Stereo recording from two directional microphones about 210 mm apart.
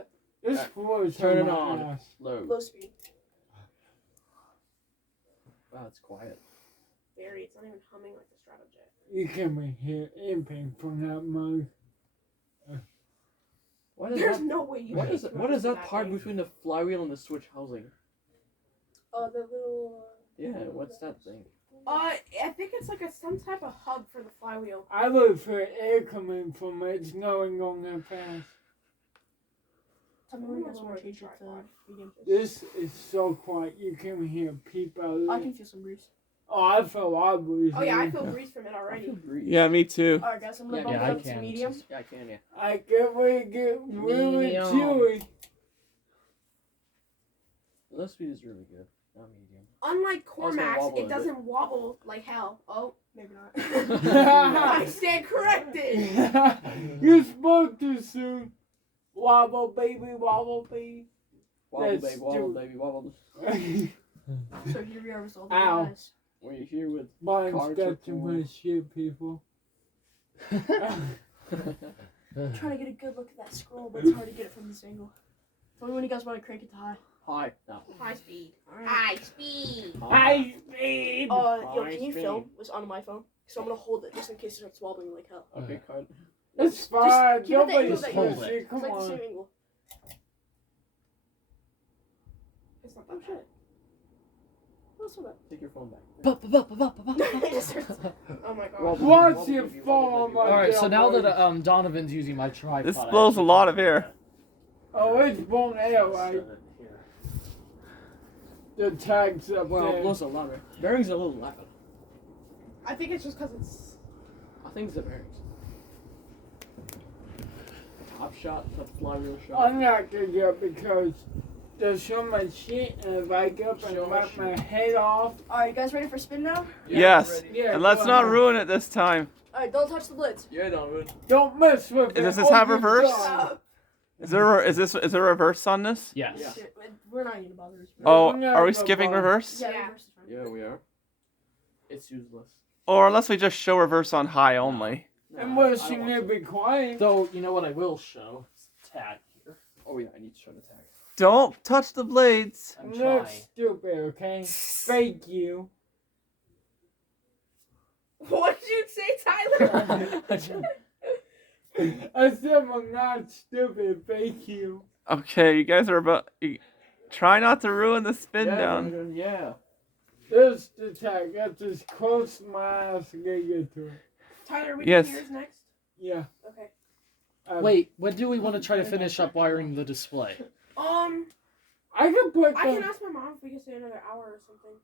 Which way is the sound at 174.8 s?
5° left (ahead or behind).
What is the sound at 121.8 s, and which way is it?
Speech, 45° right (ahead or behind).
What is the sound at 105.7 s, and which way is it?
Speech, 40° right (ahead or behind).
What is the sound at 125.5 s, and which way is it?
Speech, 10° left (ahead or behind).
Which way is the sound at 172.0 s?
30° right (ahead or behind).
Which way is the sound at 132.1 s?
10° left (ahead or behind).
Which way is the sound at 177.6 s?
45° left (ahead or behind).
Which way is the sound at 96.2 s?
45° left (ahead or behind).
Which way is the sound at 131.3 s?
35° right (ahead or behind).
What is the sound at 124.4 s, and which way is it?
Speech, 40° right (ahead or behind).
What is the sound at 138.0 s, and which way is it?
Speech, 5° left (ahead or behind).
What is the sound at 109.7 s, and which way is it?
A man's voice, 45° left (ahead or behind).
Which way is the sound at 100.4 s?
50° left (ahead or behind).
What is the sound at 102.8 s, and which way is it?
A man's voice, 10° left (ahead or behind).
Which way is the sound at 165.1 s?
5° left (ahead or behind).